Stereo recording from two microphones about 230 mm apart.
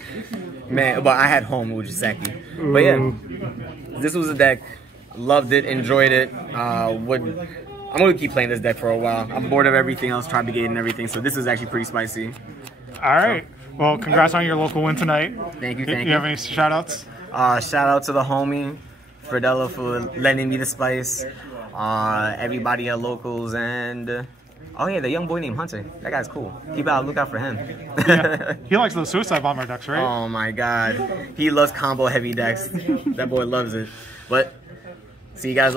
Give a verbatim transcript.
Man, but I had home Ujiseki. But yeah, this was a deck. Loved it, enjoyed it. Uh, would I'm gonna keep playing this deck for a while. I'm bored of everything else, Tribe Brigade and everything, so this is actually pretty spicy. All right. So, well, congrats on your local win tonight. Thank you, thank you. Do you have any shout outs? Uh, shout out to the homie, Fredella, for lending me the spice. Uh, everybody at locals, and uh, oh yeah, the young boy named Hunter. That guy's cool. Keep out, look out for him. Yeah. He likes those suicide bomber decks, right? Oh my god, he loves combo heavy decks. That boy loves it. But see you guys later.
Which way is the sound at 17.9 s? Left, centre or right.
Centre.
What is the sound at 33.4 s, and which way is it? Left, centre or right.
A man's voice, centre.